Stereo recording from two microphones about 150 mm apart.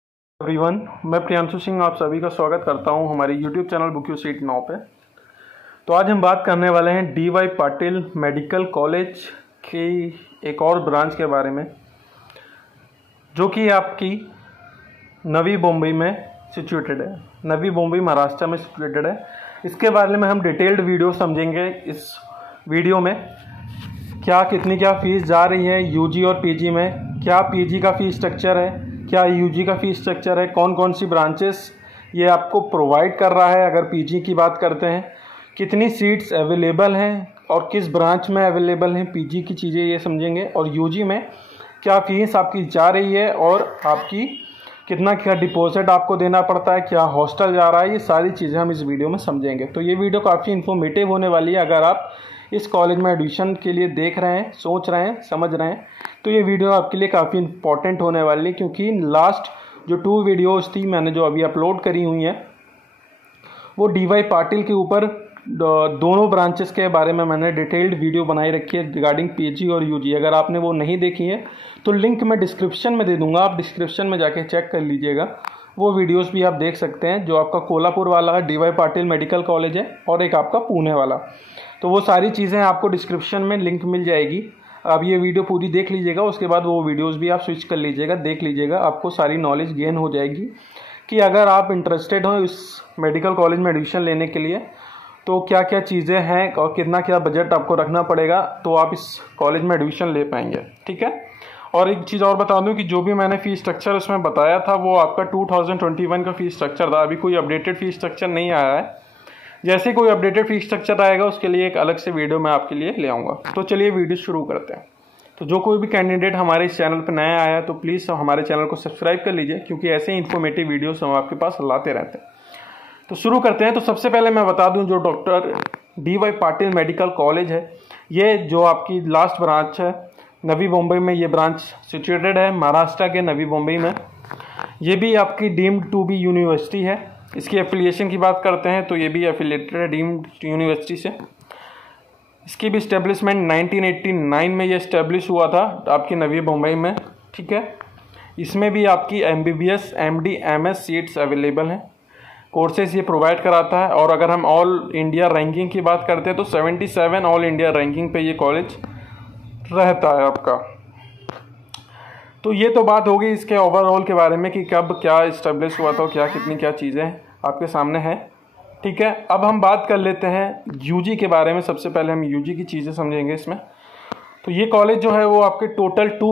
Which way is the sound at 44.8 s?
20° right (ahead or behind).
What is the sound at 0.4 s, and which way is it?
Speech, 10° right (ahead or behind).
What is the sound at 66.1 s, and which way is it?
A man's voice, 30° right (ahead or behind).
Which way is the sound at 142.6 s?
Centre (ahead or behind).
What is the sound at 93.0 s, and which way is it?
Speech, 15° right (ahead or behind).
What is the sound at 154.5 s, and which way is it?
Speech, centre (ahead or behind).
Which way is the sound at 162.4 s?
Centre (ahead or behind).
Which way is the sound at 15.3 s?
15° right (ahead or behind).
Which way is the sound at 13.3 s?
10° right (ahead or behind).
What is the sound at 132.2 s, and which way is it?
A man's voice, 15° right (ahead or behind).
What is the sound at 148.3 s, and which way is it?
Speech, centre (ahead or behind).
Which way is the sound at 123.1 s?
10° right (ahead or behind).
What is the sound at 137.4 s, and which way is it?
Speech, centre (ahead or behind).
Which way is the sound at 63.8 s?
25° right (ahead or behind).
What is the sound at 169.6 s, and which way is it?
Speech, centre (ahead or behind).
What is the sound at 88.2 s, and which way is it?
Speech, 25° right (ahead or behind).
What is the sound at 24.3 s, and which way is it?
A man's voice, 20° right (ahead or behind).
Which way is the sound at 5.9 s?
Centre (ahead or behind).